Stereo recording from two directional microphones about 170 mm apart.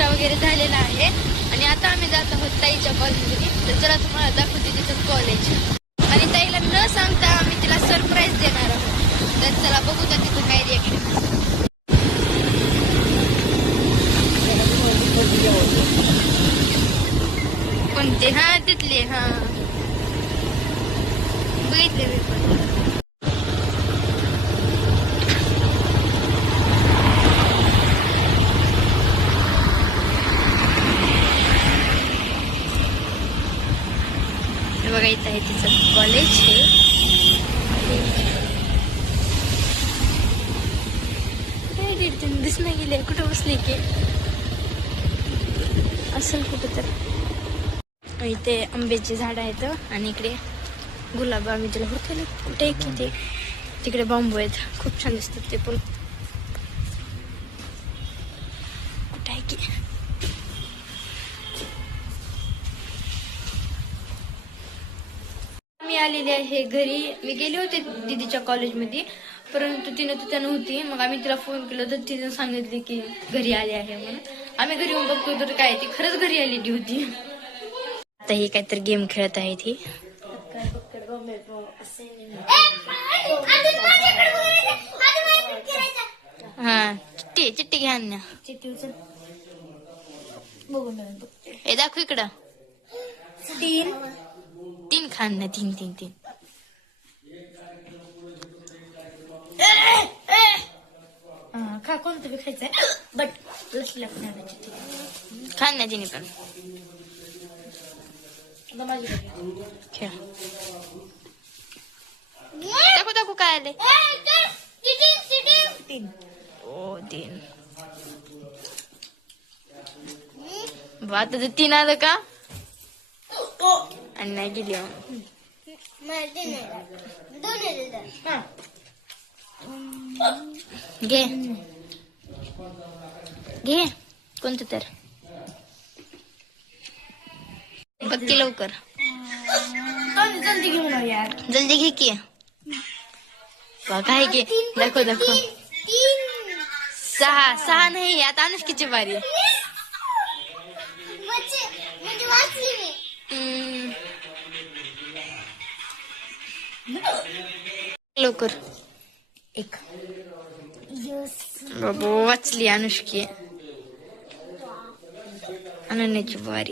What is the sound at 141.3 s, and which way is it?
A woman's voice, centre (ahead or behind).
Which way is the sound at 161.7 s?
Centre (ahead or behind).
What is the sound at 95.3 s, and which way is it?
A woman's voice, centre (ahead or behind).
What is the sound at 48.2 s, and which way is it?
Speech, 5° left (ahead or behind).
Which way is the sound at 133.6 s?
5° left (ahead or behind).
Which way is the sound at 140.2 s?
65° left (ahead or behind).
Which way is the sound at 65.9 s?
10° left (ahead or behind).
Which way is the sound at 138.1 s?
5° left (ahead or behind).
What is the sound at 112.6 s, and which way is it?
A child's voice, centre (ahead or behind).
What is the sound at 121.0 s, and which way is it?
A woman's voice, centre (ahead or behind).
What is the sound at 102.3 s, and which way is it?
Speech, 80° left.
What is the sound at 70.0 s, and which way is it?
A woman's voice, 10° left (ahead or behind).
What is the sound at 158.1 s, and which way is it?
A woman's voice, centre (ahead or behind).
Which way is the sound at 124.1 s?
10° left (ahead or behind).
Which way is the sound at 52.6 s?
5° left (ahead or behind).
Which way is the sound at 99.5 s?
75° left (ahead or behind).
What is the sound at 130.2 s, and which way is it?
Speech, 75° left (ahead or behind).